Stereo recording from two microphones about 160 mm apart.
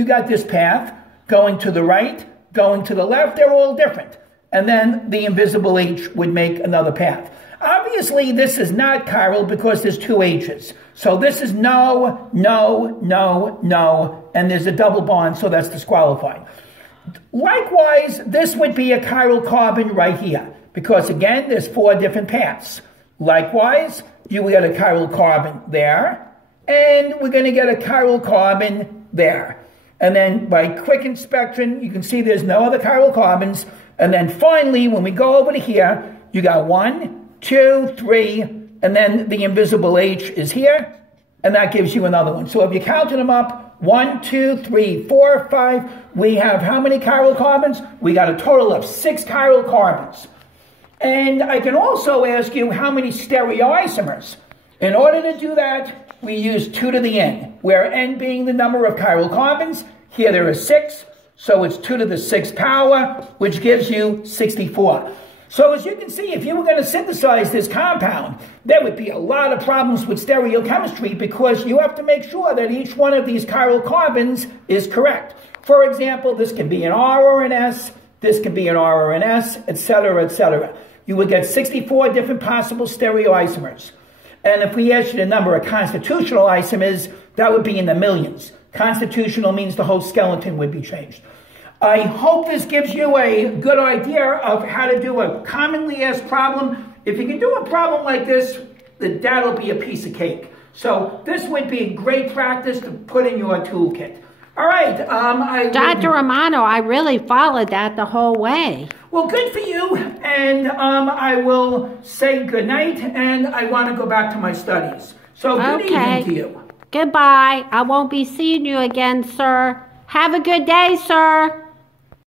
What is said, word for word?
You got this path going to the right, going to the left. They're all different. And then the invisible H would make another path. Obviously, this is not chiral because there's two H's. So this is no, no, no, no, and there's a double bond, so that's disqualified. Likewise, this would be a chiral carbon right here, because again, there's four different paths. Likewise, you will get a chiral carbon there, and we're going to get a chiral carbon there. And then by quick inspection, you can see there's no other chiral carbons. And then finally, when we go over to here, you got one, two, three, and then the invisible H is here, and that gives you another one. So if you counted them up, one, two, three, four, five, we have how many chiral carbons? We got a total of six chiral carbons. And I can also ask you how many stereoisomers. In order to do that, we use two to the n, where n being the number of chiral carbons. Here there are six, so it's two to the sixth power, which gives you sixty-four. So as you can see, if you were going to synthesize this compound, there would be a lot of problems with stereochemistry because you have to make sure that each one of these chiral carbons is correct. For example, this can be an R or an S, this can be an R or an S, et cetera, et cetera. You would get sixty-four different possible stereoisomers. And if we asked you the number of constitutional isomers, that would be in the millions. Constitutional means the whole skeleton would be changed. I hope this gives you a good idea of how to do a commonly asked problem. If you can do a problem like this, then that'll be a piece of cake. So this would be great practice to put in your toolkit. All right. Um, I Doctor Romano, I really followed that the whole way. Well, good for you. And um, I will say good night, and I want to go back to my studies. So good okay. evening to you. Goodbye. I won't be seeing you again, sir. Have a good day, sir.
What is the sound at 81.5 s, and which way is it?
Speech, 50° left (ahead or behind).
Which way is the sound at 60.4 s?
40° left (ahead or behind).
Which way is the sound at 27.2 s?
55° left (ahead or behind).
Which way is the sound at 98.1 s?
15° left (ahead or behind).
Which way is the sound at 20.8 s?
55° left (ahead or behind).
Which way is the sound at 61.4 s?
40° left (ahead or behind).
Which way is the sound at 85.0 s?
50° left (ahead or behind).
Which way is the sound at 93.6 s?
30° left (ahead or behind).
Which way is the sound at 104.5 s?
10° left (ahead or behind).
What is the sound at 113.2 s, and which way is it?
Speech, 15° left (ahead or behind).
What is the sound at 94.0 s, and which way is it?
Speech, 15° left (ahead or behind).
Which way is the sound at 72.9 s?
50° left (ahead or behind).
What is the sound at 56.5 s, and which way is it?
A woman's voice, 40° left (ahead or behind).